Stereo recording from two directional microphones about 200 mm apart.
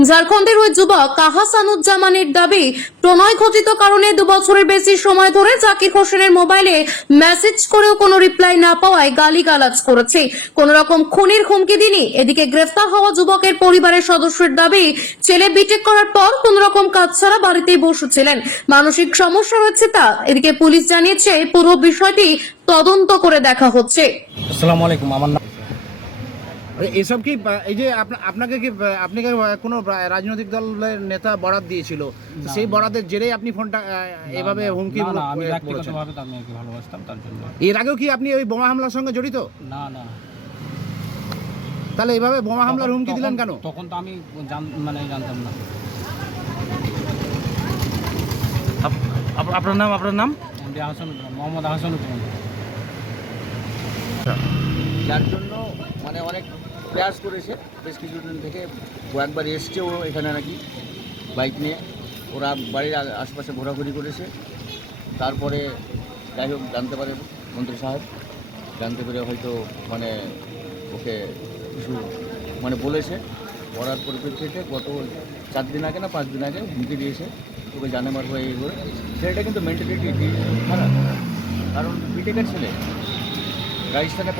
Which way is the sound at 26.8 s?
40° right (ahead or behind).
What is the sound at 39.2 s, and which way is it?
Speech, 20° right (ahead or behind).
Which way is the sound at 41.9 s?
25° right (ahead or behind).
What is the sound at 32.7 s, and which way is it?
Speech, 40° right (ahead or behind).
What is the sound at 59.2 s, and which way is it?
Speech, 25° left (ahead or behind).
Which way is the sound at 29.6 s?
25° right (ahead or behind).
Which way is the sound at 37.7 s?
25° right (ahead or behind).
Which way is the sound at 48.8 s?
Centre (ahead or behind).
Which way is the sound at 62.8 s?
25° left (ahead or behind).